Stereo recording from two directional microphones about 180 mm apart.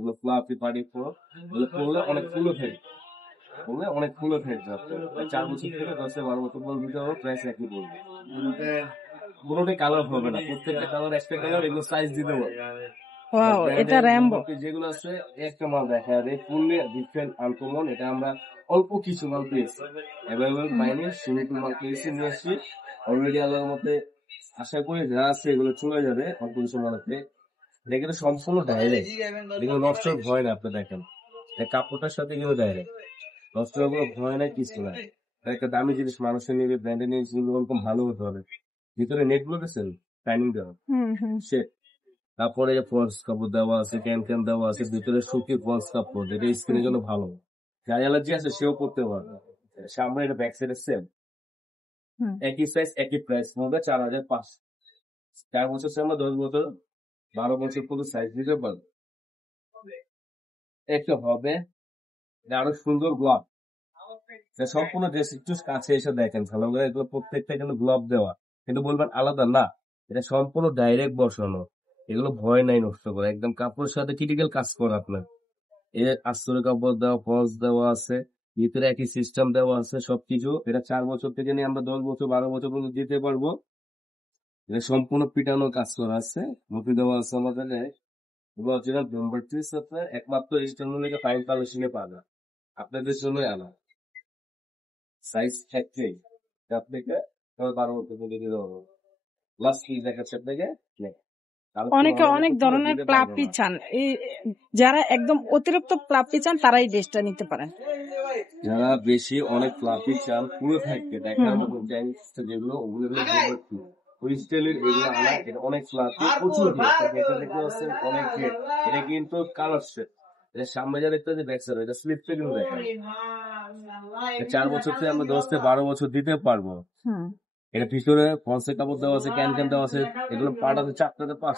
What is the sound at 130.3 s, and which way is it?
Speech, centre (ahead or behind).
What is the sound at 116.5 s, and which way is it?
Speech, centre (ahead or behind).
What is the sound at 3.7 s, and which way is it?
A man's voice, centre (ahead or behind).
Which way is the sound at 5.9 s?
Centre (ahead or behind).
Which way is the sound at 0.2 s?
Centre (ahead or behind).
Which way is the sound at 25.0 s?
Centre (ahead or behind).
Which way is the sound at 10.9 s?
Centre (ahead or behind).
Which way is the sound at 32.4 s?
Centre (ahead or behind).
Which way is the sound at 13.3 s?
10° right (ahead or behind).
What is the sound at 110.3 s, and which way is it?
Speech, centre (ahead or behind).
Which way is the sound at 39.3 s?
25° right (ahead or behind).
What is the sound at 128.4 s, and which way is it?
Speech, centre (ahead or behind).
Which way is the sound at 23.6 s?
Centre (ahead or behind).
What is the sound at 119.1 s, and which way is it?
Speech, centre (ahead or behind).